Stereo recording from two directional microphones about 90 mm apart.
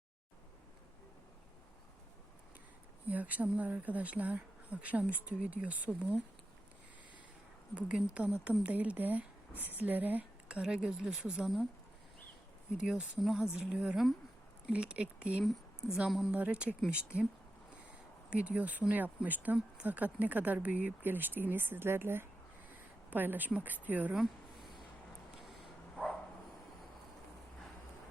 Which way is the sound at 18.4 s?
15° right (ahead or behind).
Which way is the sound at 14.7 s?
15° right (ahead or behind).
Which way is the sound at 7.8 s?
15° right (ahead or behind).